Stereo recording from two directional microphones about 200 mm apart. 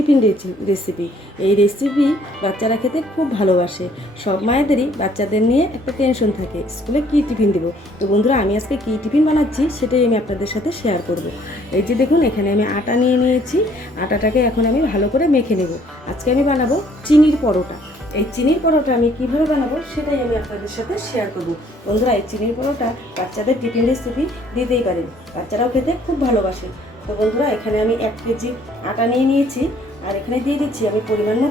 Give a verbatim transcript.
Tiffin recipe. এই recipe বাচ্চারা খেতে খুব ভালোবাসে। সব মায়েদেরই বাচ্চাদের নিয়ে একটা টেনশন থাকে, স্কুলে কী টিফিন দেবো। তো বন্ধুরা, আমি আজকে কী টিফিন বানাচ্ছি সেটাই আমি আপনাদের সাথে শেয়ার করব। এই যে দেখুন, এখানে আমি আটা নিয়ে নিয়েছি। আটাটাকে এখন আমি ভালো করে মেখে নেব। আজকে আমি বানাবো চিনির পরোটা। এই চিনির পরোটা আমি কীভাবে বানাবো সেটাই আমি আপনাদের সাথে শেয়ার করব। বন্ধুরা, এই চিনির পরোটা বাচ্চাদের টিফিন রেসিপি দিতেই পারেন, বাচ্চারাও খেতে খুব ভালোবাসে। তো বন্ধুরা, এখানে আমি এক কেজি আটা নিয়ে নিয়েছি, আর এখানে দিয়ে দিচ্ছি আমি পরিমাণ মতো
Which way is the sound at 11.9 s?
50° left (ahead or behind).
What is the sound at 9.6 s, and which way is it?
Speech, 30° left (ahead or behind).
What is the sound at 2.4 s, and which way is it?
A woman's voice, 30° left (ahead or behind).